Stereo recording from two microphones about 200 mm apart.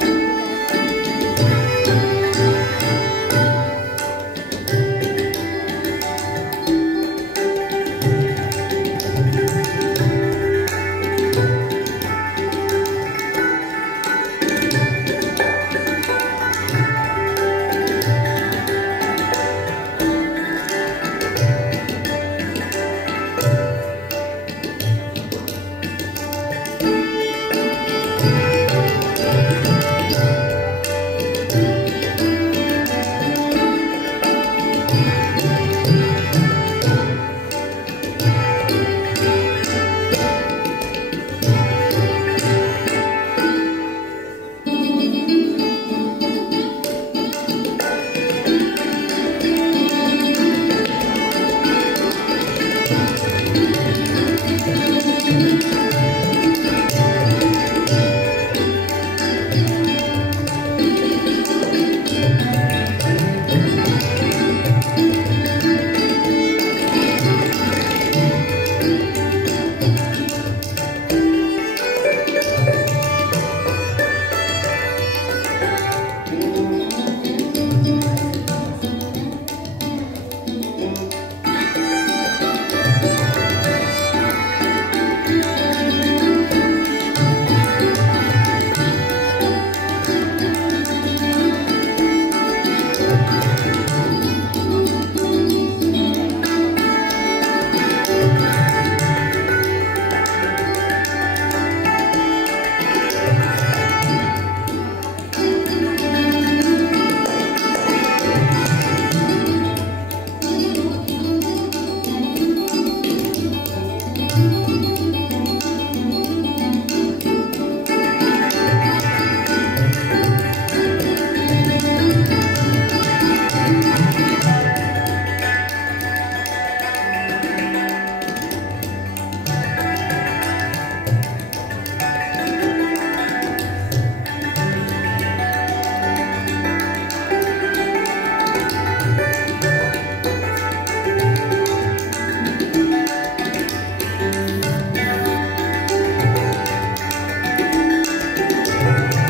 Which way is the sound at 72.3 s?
50° left (ahead or behind).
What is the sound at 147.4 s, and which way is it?
Music, 55° left (ahead or behind).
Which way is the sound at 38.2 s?
50° left (ahead or behind).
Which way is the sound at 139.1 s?
55° left (ahead or behind).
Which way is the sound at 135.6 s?
55° left (ahead or behind).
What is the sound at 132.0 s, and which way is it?
Music, 50° left (ahead or behind).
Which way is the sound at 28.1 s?
45° left (ahead or behind).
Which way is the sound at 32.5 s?
45° left (ahead or behind).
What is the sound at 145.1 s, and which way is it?
Music, 55° left (ahead or behind).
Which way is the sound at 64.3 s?
50° left (ahead or behind).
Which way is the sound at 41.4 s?
50° left (ahead or behind).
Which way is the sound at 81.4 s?
50° left (ahead or behind).